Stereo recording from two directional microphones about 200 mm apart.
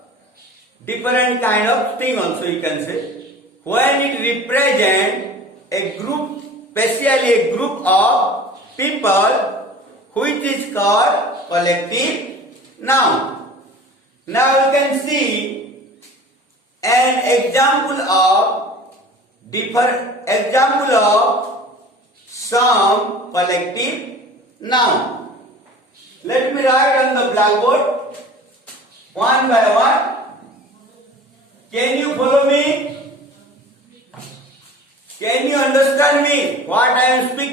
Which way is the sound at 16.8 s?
15° left (ahead or behind).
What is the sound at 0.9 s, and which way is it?
A man's voice, 10° left (ahead or behind).